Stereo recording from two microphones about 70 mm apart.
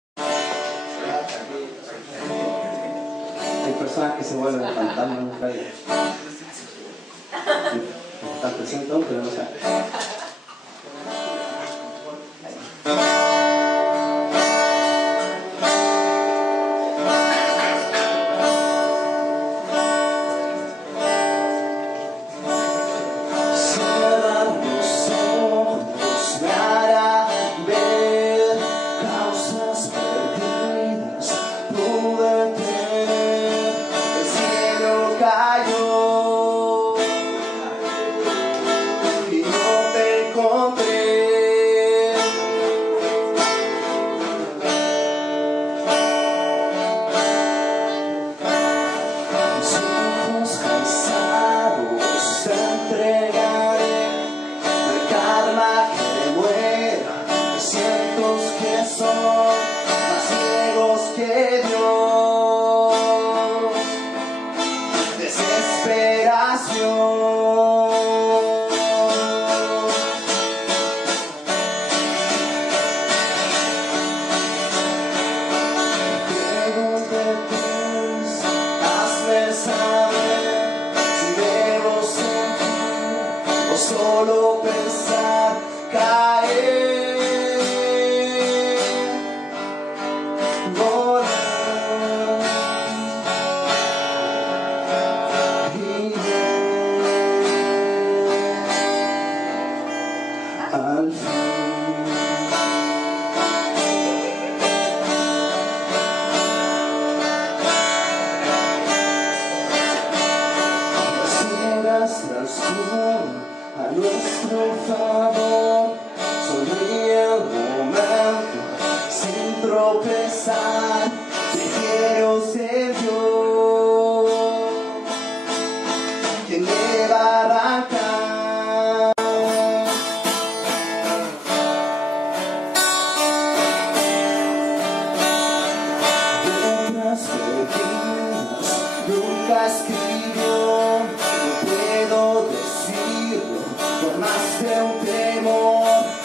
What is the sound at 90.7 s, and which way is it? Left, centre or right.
Music, centre.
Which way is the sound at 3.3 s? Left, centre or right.
Centre.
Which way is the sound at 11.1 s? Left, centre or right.
Centre.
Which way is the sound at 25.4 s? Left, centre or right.
Centre.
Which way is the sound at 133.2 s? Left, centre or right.
Centre.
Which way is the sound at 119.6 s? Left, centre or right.
Centre.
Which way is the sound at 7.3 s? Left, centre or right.
Centre.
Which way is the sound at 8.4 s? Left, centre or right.
Centre.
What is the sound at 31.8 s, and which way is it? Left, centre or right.
Music, centre.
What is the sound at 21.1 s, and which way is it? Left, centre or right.
Music, centre.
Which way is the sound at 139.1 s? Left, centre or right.
Centre.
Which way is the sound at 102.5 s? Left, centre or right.
Centre.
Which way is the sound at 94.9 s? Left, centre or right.
Centre.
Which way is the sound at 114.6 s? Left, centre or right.
Centre.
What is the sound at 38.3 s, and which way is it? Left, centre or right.
Music, centre.